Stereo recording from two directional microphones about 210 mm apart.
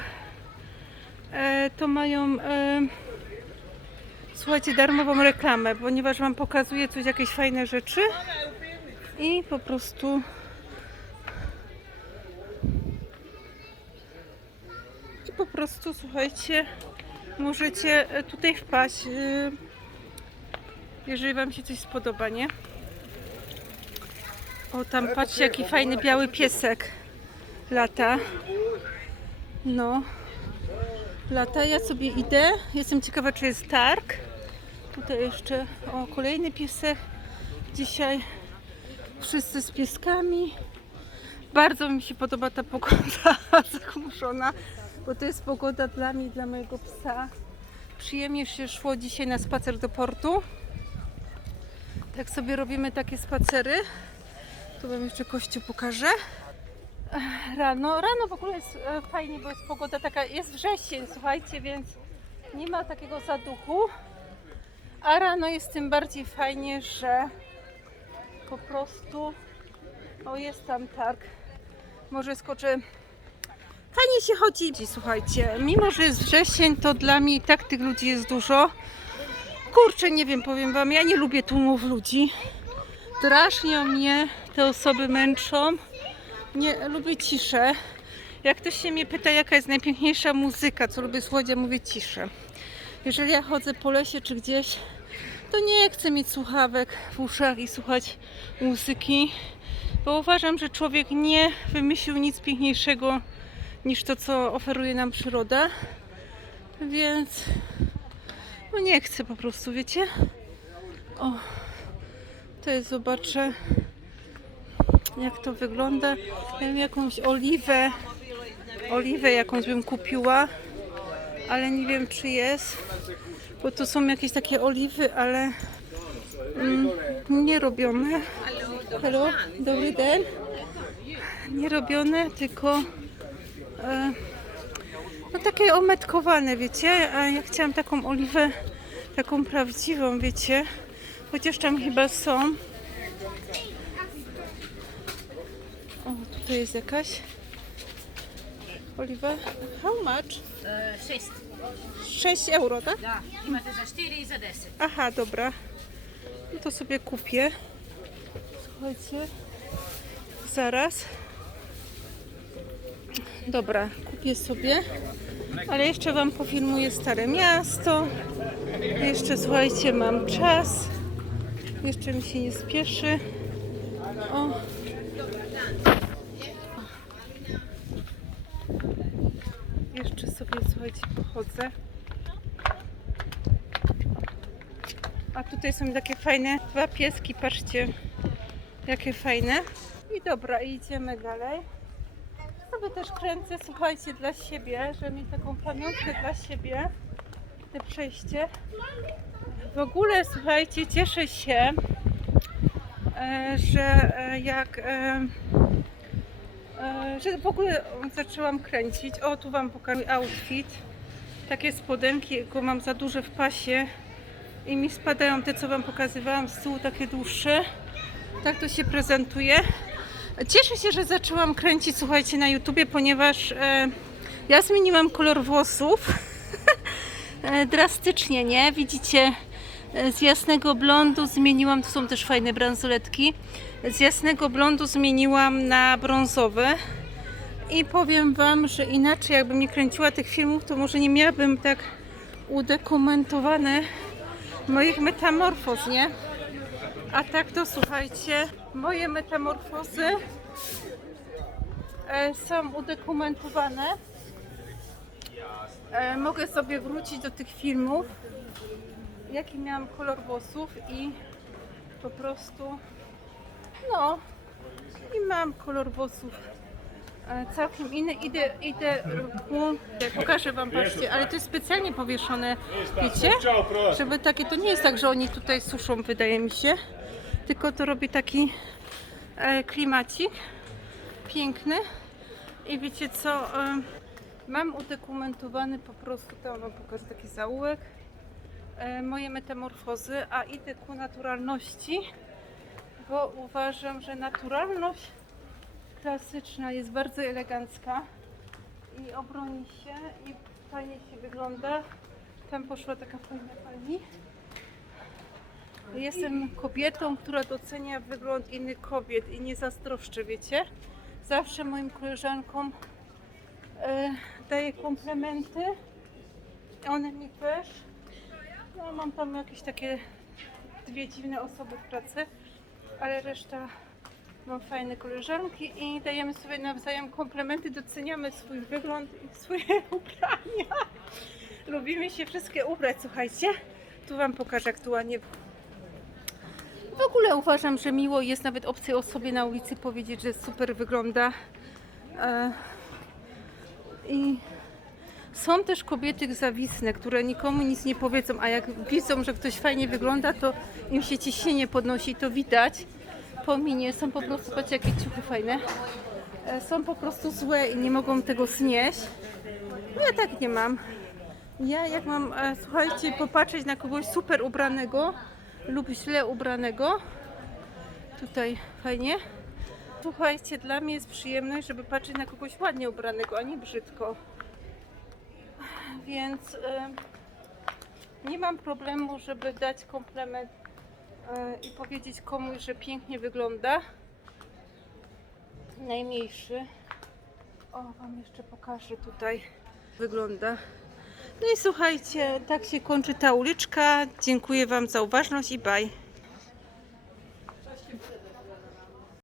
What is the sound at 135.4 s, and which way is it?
Speech, 20° right (ahead or behind).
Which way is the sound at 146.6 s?
20° right (ahead or behind).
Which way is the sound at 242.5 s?
25° right (ahead or behind).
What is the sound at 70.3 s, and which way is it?
A woman's voice, centre (ahead or behind).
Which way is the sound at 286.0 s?
10° left (ahead or behind).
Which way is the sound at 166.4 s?
20° right (ahead or behind).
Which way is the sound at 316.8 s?
Centre (ahead or behind).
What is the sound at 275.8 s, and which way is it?
A woman's voice, 5° right (ahead or behind).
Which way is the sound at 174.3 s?
25° right (ahead or behind).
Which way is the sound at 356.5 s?
15° left (ahead or behind).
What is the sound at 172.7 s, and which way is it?
Speech, 5° left (ahead or behind).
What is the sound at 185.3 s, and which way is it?
Speech, 5° right (ahead or behind).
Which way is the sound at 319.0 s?
5° left (ahead or behind).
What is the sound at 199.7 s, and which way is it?
Speech, 5° right (ahead or behind).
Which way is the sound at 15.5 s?
15° right (ahead or behind).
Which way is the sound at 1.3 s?
10° right (ahead or behind).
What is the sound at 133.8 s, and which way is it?
Speech, 10° right (ahead or behind).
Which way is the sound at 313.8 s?
5° right (ahead or behind).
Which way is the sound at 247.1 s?
10° right (ahead or behind).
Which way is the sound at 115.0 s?
20° right (ahead or behind).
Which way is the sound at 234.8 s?
5° right (ahead or behind).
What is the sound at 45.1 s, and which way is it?
Speech, 15° left (ahead or behind).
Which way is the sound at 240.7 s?
10° right (ahead or behind).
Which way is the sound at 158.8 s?
25° right (ahead or behind).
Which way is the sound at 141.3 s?
10° right (ahead or behind).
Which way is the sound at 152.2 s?
20° right (ahead or behind).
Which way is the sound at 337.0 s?
15° right (ahead or behind).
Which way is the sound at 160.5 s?
5° right (ahead or behind).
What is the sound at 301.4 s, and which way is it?
Speech, 5° left (ahead or behind).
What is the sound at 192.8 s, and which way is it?
Speech, 5° right (ahead or behind).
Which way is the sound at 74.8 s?
Centre (ahead or behind).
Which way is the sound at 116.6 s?
30° right (ahead or behind).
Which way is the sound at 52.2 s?
Centre (ahead or behind).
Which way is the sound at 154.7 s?
10° right (ahead or behind).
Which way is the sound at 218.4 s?
20° right (ahead or behind).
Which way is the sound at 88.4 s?
5° right (ahead or behind).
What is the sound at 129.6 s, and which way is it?
A woman's voice, 30° right (ahead or behind).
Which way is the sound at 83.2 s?
15° right (ahead or behind).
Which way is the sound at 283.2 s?
5° right (ahead or behind).